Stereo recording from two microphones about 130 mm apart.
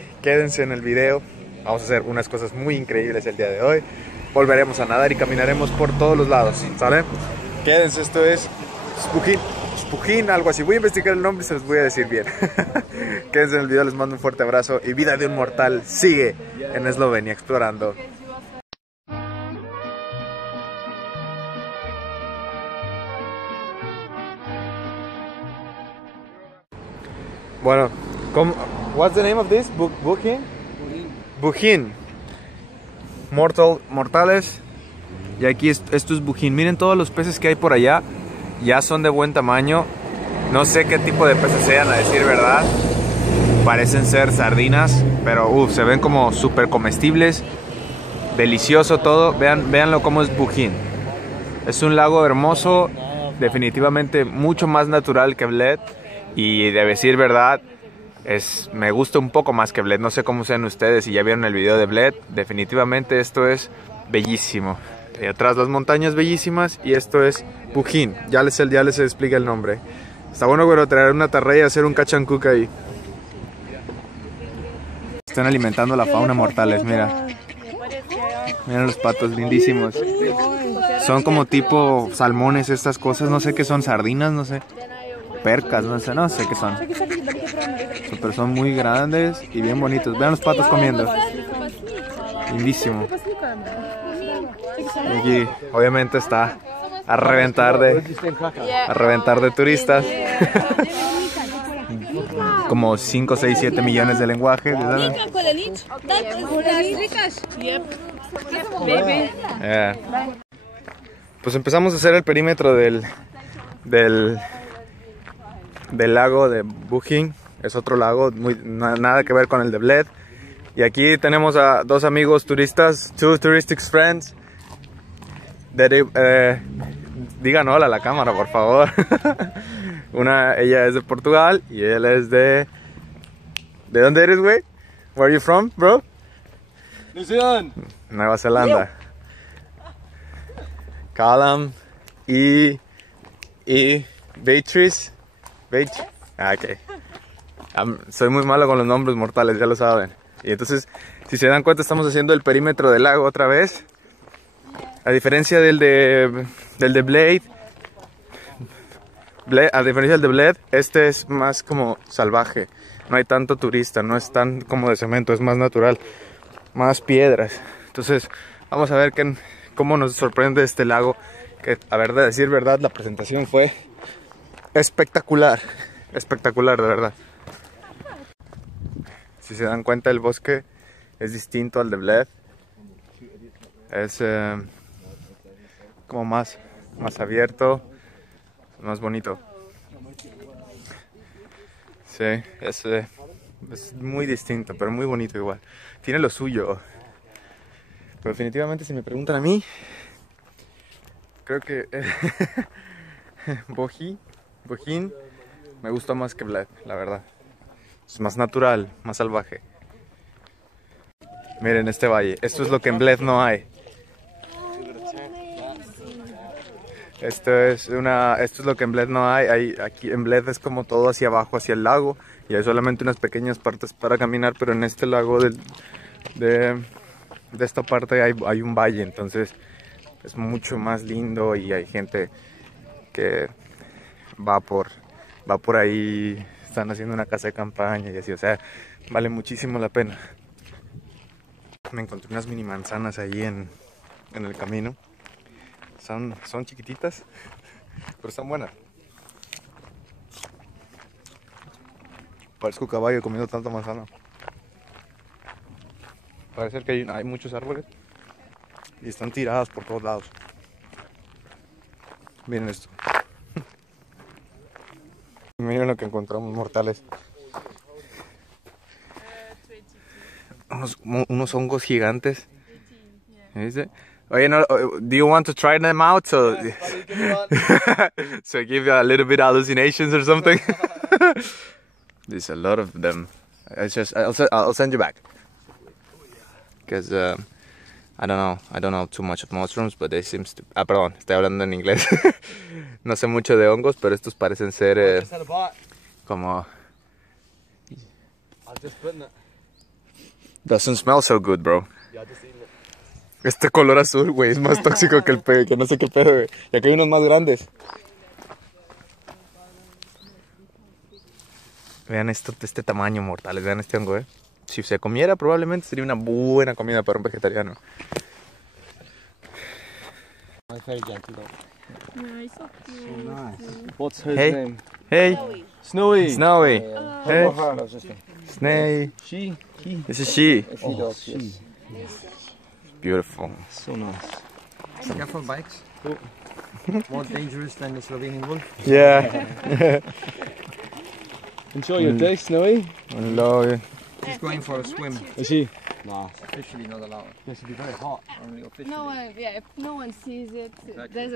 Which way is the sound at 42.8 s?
55° left (ahead or behind).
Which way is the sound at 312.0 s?
5° right (ahead or behind).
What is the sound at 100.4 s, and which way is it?
Speech, 15° right (ahead or behind).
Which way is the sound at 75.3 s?
Centre (ahead or behind).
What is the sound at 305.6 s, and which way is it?
Speech, 50° right (ahead or behind).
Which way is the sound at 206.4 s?
15° right (ahead or behind).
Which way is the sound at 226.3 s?
10° right (ahead or behind).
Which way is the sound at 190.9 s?
20° right (ahead or behind).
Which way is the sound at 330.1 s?
15° right (ahead or behind).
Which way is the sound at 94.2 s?
90° left.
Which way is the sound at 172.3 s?
30° right (ahead or behind).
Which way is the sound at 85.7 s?
15° left (ahead or behind).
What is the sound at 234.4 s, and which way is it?
Speech, 20° right (ahead or behind).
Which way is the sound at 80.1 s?
90° left.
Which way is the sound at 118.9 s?
10° right (ahead or behind).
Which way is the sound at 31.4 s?
10° right (ahead or behind).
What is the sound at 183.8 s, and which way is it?
Speech, 5° right (ahead or behind).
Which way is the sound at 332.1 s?
20° right (ahead or behind).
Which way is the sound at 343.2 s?
10° right (ahead or behind).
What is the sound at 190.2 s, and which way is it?
Speech, 55° right (ahead or behind).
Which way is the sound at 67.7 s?
Centre (ahead or behind).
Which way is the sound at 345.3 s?
65° left (ahead or behind).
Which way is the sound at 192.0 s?
5° right (ahead or behind).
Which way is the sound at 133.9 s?
25° right (ahead or behind).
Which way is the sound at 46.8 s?
5° right (ahead or behind).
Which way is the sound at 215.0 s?
85° right.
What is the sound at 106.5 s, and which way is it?
Speech, 90° left.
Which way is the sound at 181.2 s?
25° right (ahead or behind).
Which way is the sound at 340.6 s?
80° right.